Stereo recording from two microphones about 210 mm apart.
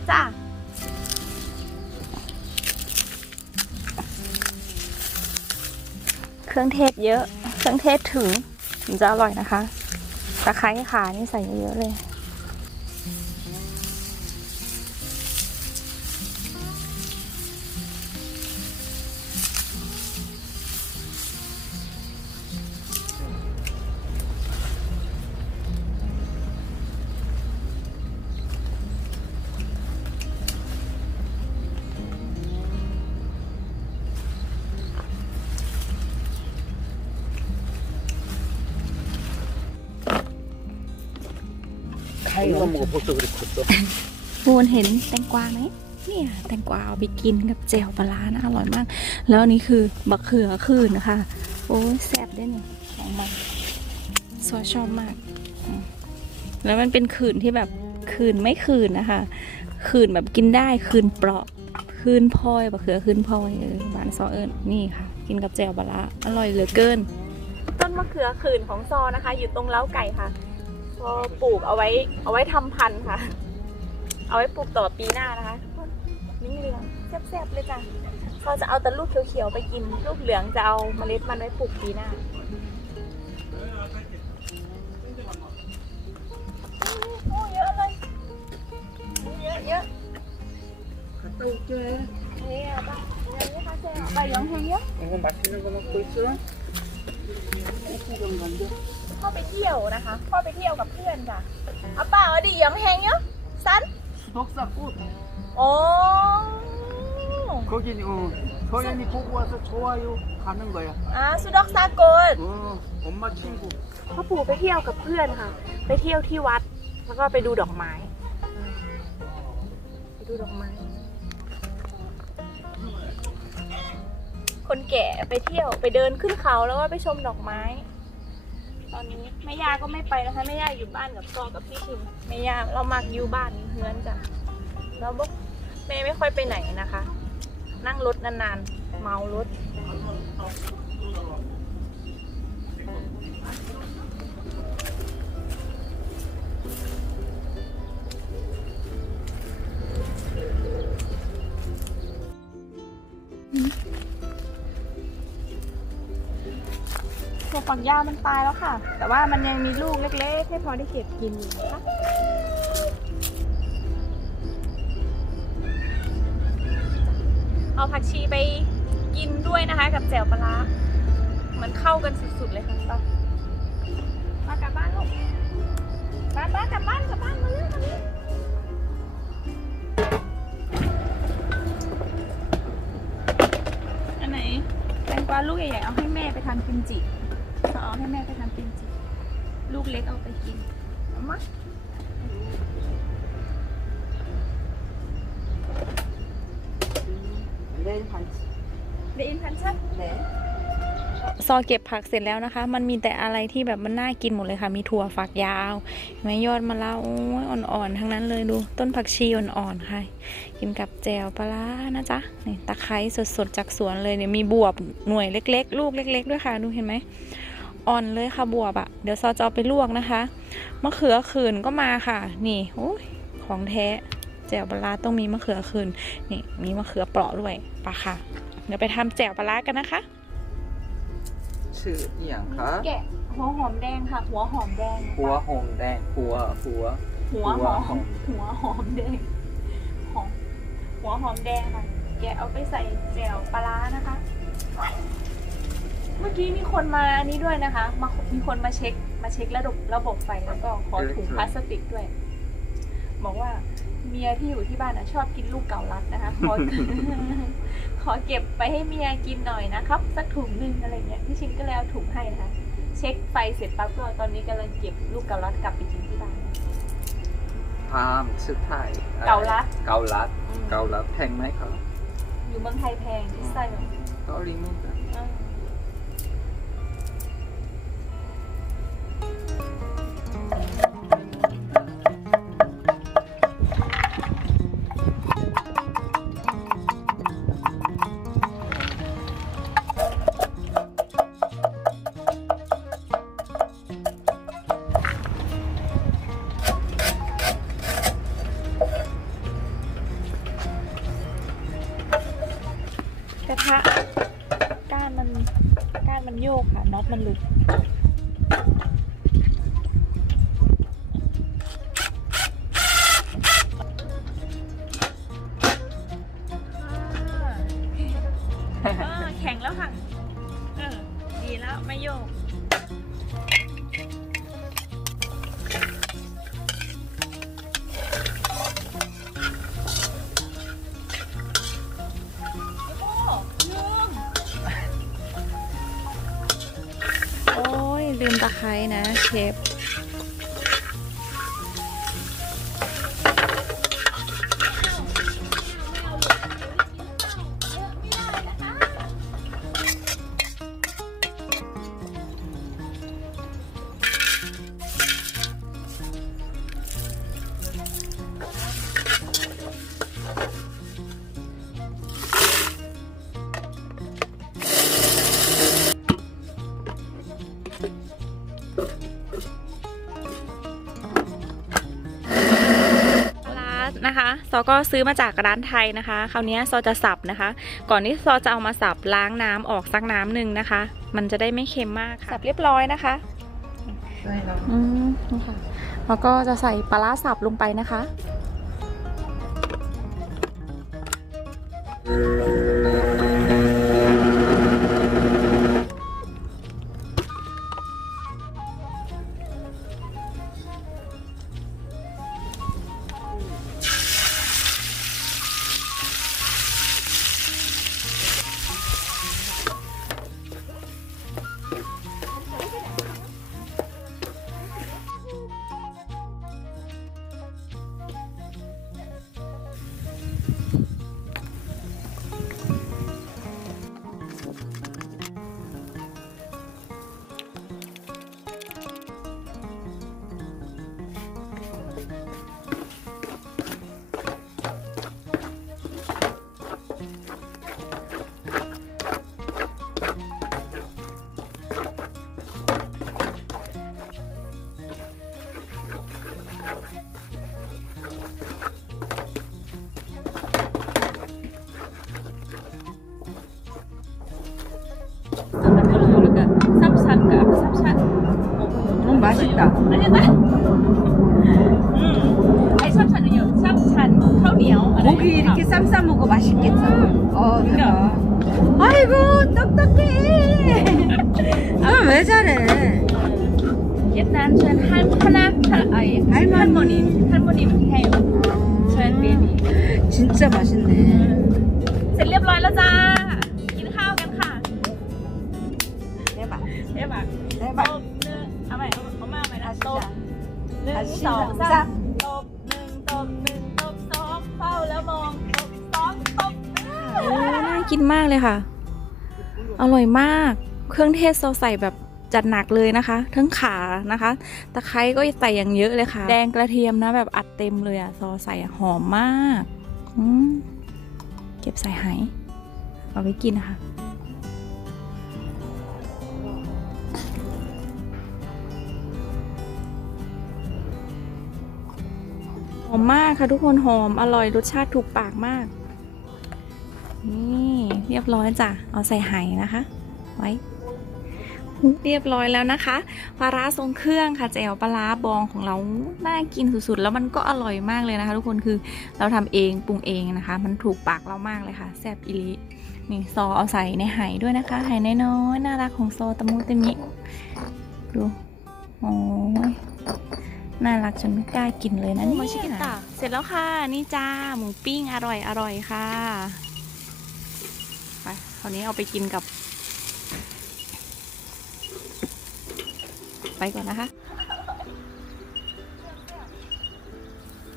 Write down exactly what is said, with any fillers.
จ้าเครื่องเทศเยอะเครื่องเทศถึงถึงจะอร่อยนะคะตะไคร้ข่านี่ใส่เยอะเลยปูนเห็นแตงกวาไหมเนี่ยแตงกวาเอาไปกินกับแจ่วปลาร้านะอร่อยมากแล้วอันนี้คือบักเขือคืนนะคะโอ้ยแซ่บด้วยนี่ของมันซอสชอบมากแล้วมันเป็นคืนที่แบบคืนไม่คืนนะคะคืนแบบกินได้คืนเปราะคืนพลอยบักเขือคืนพลอยเออหวานซอเอิญนี่ค่ะกินกับแจ่วปลาร้าอร่อยเหลือเกินต้นมะเขือคืนของซอนะคะอยู่ตรงเล้าไก่ค่ะก็ปลูกเอาไว้เอาไว้ทำพันธุ์ค่ะเอาไว้ปลูกต่อปีหน้านะคะนิ่งเหลืองแซ่บๆเลยจ้ะเขาจะเอาแต่ลูกเขียวๆไปกินลูกเหลืองจะเอาเมล็ดมันไว้ปลูกปีหน้าโอ้เยอะเลยเยอะเยอะกระตุกเลยเฮ้ยป่ะยังไม่ค่ะเจ๊ใบยองแห้งเยอะพ่อไปเที่ยวนะคะพ่อไปเที่ยวกับเพื่อนจ้ะเอาเปล่าเอาดิยังแหงเยอะสันพกสักกุดโอ้거기는서연이보고와서좋아요 가는 거야อ่าสุดอกสากล엄마 친구พ่อปู่ไปเที่ยวกับเพื่อนค่ะไปเที่ยวที่วัดแล้วก็ไปดูดอกไม้ไปดูดอกไม้คนแก่ไปเที่ยวไปเดินขึ้นเขาแล้วก็ไปชมดอกไม้ตอนนี้แม่ย่าก็ไม่ไปนะคะแม่ย่าอยู่บ้านกับซอกับพี่ชิมแม่ย่าเรามักอยู่บ้านเฮือนจ้ะแล้วบุ๊กแม่ไม่ค่อยไปไหนนะคะนั่งรถนานๆเมารถ ถั่วฝักยาวมันตายแล้วค่ะแต่ว่ามันยังมีลูกเล็กๆให้พอได้เก็บกินอยู่นะคะเอาผักชีไปกินด้วยนะคะกับแจ่วปลาร้ามันเข้ากันสุดๆเลยค่ะป้ามากลับบ้านลูกป้าป้ากลับบ้านกลับบ้านมาเร็วมาเร็วอันไหนแตงกวาลูกใหญ่ๆเอาให้แม่ไปทำกิมจิเอาให้แม่ไปทำกิมจิลูกเล็กเอาไปกินเอามาเดอินพันชัดซอเก็บผักเสร็จแล้วนะคะมันมีแต่อะไรที่แบบมันน่ากินหมดเลยค่ะมีถั่วฝักยาวแม่ยอดมะระอ่อนๆทั้งนั้นเลยดูต้นผักชีอ่อนๆค่ะกินกับแจ่วปลาร้านะจ๊ะนี่ตะไคร้สดๆจากสวนเลยเนี่ยมีบวบหน่วยเล็กๆลูกเล็กๆด้วยค่ะดูเห็นไหมอ่อนเลยค่ะบวบอ่ะเดี๋ยวซอจะเอาไปลวกนะคะมะเขือขื่นก็มาค่ะนี่โอ้ยของแท้แจ่วปลาร้าต้องมีมะเขือขื่นนี่มีมะเขือเปราะด้วยปะค่ะเดี๋ยวไปทำแจ่วปลาร้ากันนะคะชื่ออย่างคะแกะหัวหอมแดงค่ะหัวหอมแดงหัวหอมแดงหัวหัวหัวหอมหัวหอมแดงหอมหัวหอมแดงค่ะแกะเอาไปใส่แจ่วปลาร้านะคะเมื่อกี้มีคนมานี้ด้วยนะคะมามีคนมาเช็คมาเช็คระบบระบบไฟแล้วก็ขอถุงพลาสติกด้วยบอกว่าเมียที่อยู่ที่บ้านชอบกินลูกเกาลัดนะคะขอขอเก็บไปให้เมียกินหน่อยนะครับสักถุงนึงอะไรเงี้ยพี่ชินก็เลยเอาถุงให้นะคะเช็คไฟเสร็จปั๊บก็ตอนนี้กำลังเก็บลูกเกาลัดกลับไปกินที่บ้านพามสุดท้ายเกาลัดเกาลัดเกาลัดแพงไหมครับอยู่เมืองไทยแพงที่ไส้เกาหลีมั้ง กระทะก้านมันก้านมันโยกค่ะน็อตมันหลุดแข็งแล้วค่ะเออดีแล้วไม่โยกลืมตะไคร้นะเชฟนะคะซอก็ซื้อมาจากร้านไทยนะคะคราวนี้ซอจะสับนะคะก่อนที่ซอจะเอามาสับล้างน้ำออกสักน้ำหนึ่งนะคะมันจะได้ไม่เค็มมากค่ะสับเรียบร้อยนะคะใช่แล้วอืมนี่ค่ะแล้วก็จะใส่ปลาร้าสับลงไปนะคะ맛있다. 맛있다. 음. 아니 쌈찬은요. 쌈찬ข้าวเหนียว 고기 이렇게 쌈 싸 먹어 맛있겠죠. 음. 어, 그러니까. 아이고 똑똑해. 아, 왜 잘해? 일단 전 할 하나 아이 할머니 할머니 해요. 전 베이비. 진짜 맛있네. เสร็จเรียบร้อยแล้วจ้ากินข้าวกันค่ะเรียบอ่ะเรียบอ่ะเรียบอ่ะเอาใหม่เอามาใหม่นะตบหนึ่งสองสามตบหนึ่งตบหนึ่งตบสองเฝ้าแล้วมองตบสองตบน่ากินมากเลยค่ะอร่อยมากเครื่องเทศเราใส่แบบจัดหนักเลยนะคะทั้งขานะคะตะไคร้ก็ใส่อย่างเยอะเลยค่ะแดงกระเทียมนะแบบอัดเต็มเลยอ่ะซอใส่หอมมากอืมเก็บใส่ไหเอาไว้กินนะคะหอมมากค่ะทุกคนหอมอร่อยรสชาติถูกปากมากนี่เรียบร้อยจ้ะเอาใส่ไหนะคะไว้เรียบร้อยแล้วนะคะปลาร้าทรงเครื่องค่ะแจ่วปลาร้าบองของเราน่ากินสุดๆแล้วมันก็อร่อยมากเลยนะคะทุกคนคือเราทำเองปรุงเองนะคะมันถูกปากเรามากเลยค่ะแซ่บอีลินี่ซอเอาใส่ในไหด้วยนะคะไหน้อยๆน่ารักของซอตะมุตะมิดูโอ้ยน่ารักจนไม่กล้ากินเลยนะนี่เสร็จแล้วค่ะนี่จ้าหมูปิ้งอร่อยอร่อยค่ะไปคราวนี้เอาไปกินกับไปก่อนนะคะ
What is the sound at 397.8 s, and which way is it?
Music, centre (ahead or behind).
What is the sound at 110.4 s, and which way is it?
A woman's voice, 10° right (ahead or behind).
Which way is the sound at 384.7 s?
20° right (ahead or behind).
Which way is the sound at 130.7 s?
20° right (ahead or behind).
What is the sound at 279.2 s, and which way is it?
Music, centre (ahead or behind).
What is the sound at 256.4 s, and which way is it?
Speech, 15° left (ahead or behind).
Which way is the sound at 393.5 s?
5° left (ahead or behind).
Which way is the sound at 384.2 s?
40° right (ahead or behind).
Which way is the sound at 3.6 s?
Centre (ahead or behind).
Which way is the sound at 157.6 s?
20° left (ahead or behind).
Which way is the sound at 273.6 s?
5° right (ahead or behind).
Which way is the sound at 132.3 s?
5° right (ahead or behind).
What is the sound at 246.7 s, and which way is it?
A woman's voice, 5° right (ahead or behind).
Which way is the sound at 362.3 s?
5° left (ahead or behind).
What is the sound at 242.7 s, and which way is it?
A woman's voice, 5° right (ahead or behind).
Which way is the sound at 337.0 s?
Centre (ahead or behind).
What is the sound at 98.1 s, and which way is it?
Speech, 35° right (ahead or behind).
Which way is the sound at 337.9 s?
30° left (ahead or behind).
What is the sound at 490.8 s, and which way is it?
Speech, centre (ahead or behind).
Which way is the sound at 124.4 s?
5° right (ahead or behind).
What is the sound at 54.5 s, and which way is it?
A woman's voice, 50° right (ahead or behind).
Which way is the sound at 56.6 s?
45° right (ahead or behind).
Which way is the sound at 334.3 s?
5° right (ahead or behind).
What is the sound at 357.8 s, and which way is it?
Music, centre (ahead or behind).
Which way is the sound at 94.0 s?
20° right (ahead or behind).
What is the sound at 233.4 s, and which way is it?
Speech, centre (ahead or behind).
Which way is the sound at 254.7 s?
5° right (ahead or behind).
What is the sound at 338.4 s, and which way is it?
Speech, 45° left (ahead or behind).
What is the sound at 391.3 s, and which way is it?
Music, centre (ahead or behind).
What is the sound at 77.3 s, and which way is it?
Speech, 10° right (ahead or behind).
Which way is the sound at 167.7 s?
Centre (ahead or behind).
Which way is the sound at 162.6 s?
15° right (ahead or behind).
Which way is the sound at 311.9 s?
5° right (ahead or behind).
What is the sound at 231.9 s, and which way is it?
A woman's voice, 15° left (ahead or behind).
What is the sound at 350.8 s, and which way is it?
Music, 10° right (ahead or behind).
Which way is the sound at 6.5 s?
Centre (ahead or behind).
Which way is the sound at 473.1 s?
Centre (ahead or behind).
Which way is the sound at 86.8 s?
20° right (ahead or behind).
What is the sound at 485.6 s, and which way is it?
Music, centre (ahead or behind).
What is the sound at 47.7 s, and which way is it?
A woman's voice, 45° right (ahead or behind).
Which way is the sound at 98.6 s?
25° right (ahead or behind).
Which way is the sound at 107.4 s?
15° right (ahead or behind).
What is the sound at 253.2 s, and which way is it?
A woman's voice, centre (ahead or behind).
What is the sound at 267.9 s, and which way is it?
Speech, 15° left (ahead or behind).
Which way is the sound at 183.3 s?
5° right (ahead or behind).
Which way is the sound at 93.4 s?
40° right (ahead or behind).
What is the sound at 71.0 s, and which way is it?
Speech, 10° right (ahead or behind).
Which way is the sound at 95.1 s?
45° right (ahead or behind).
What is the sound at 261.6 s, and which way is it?
A woman's voice, 5° right (ahead or behind).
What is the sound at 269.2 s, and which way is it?
A woman's voice, centre (ahead or behind).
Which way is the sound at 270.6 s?
15° left (ahead or behind).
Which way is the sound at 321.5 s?
Centre (ahead or behind).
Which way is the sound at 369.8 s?
Centre (ahead or behind).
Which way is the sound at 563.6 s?
5° right (ahead or behind).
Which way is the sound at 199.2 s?
10° left (ahead or behind).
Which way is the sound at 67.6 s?
10° right (ahead or behind).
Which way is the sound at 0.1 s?
Centre (ahead or behind).